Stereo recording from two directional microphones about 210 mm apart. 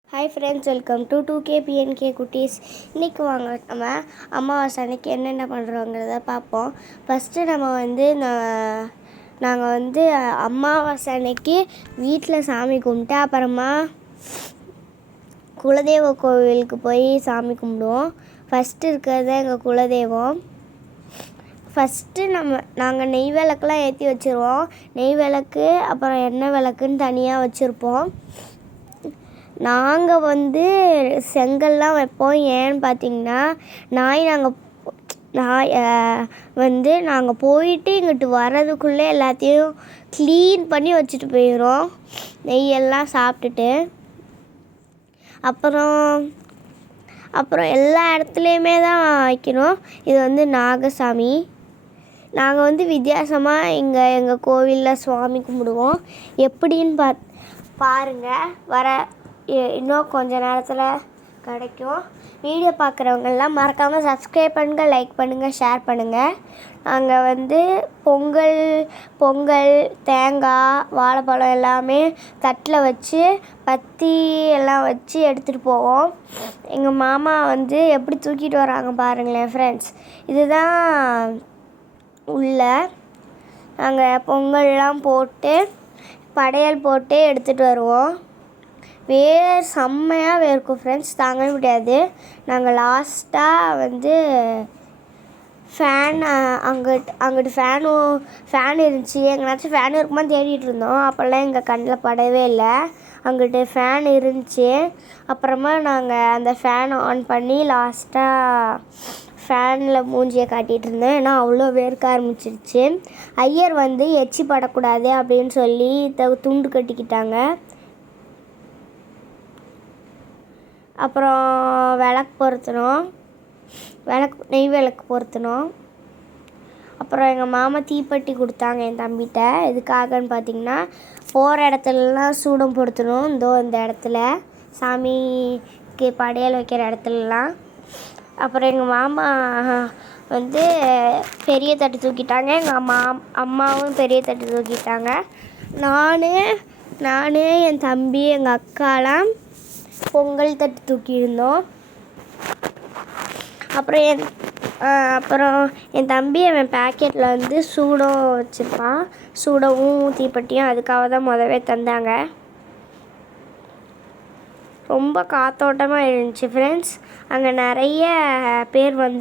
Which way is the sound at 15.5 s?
Centre (ahead or behind).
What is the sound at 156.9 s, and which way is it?
Speech, 15° right (ahead or behind).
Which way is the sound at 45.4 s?
Centre (ahead or behind).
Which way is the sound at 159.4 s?
Centre (ahead or behind).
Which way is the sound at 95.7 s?
5° right (ahead or behind).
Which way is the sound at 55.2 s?
20° right (ahead or behind).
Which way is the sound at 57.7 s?
10° left (ahead or behind).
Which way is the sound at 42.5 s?
Centre (ahead or behind).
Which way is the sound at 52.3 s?
5° left (ahead or behind).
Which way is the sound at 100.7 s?
10° right (ahead or behind).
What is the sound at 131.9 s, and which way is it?
Speech, 10° right (ahead or behind).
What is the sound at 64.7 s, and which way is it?
Child singing, 5° right (ahead or behind).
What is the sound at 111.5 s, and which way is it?
A woman's voice, 15° right (ahead or behind).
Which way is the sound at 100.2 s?
20° right (ahead or behind).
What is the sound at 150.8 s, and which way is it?
Speech, 20° right (ahead or behind).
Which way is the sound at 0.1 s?
20° right (ahead or behind).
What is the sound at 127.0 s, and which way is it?
Speech, centre (ahead or behind).